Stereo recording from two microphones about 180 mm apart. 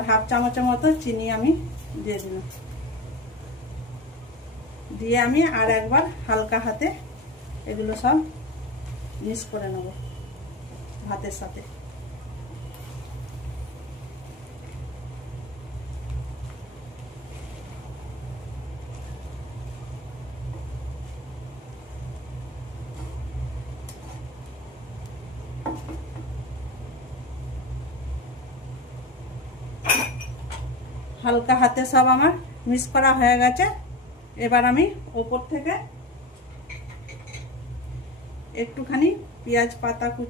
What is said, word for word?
Half চামচের মতো চিনি আমি দিয়ে দিলাম, দিয়ে আমি আর একবার হালকা হাতে এগুলো সব মিক্স করে নেব ভাতের সাথে। হালকা হাতে সব আমার মিক্স করা হয়ে গেছে। এবার আমি ওপর থেকে একটুখানি পেঁয়াজ পাতা কুচি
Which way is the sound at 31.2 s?
70° left (ahead or behind).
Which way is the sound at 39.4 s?
70° left (ahead or behind).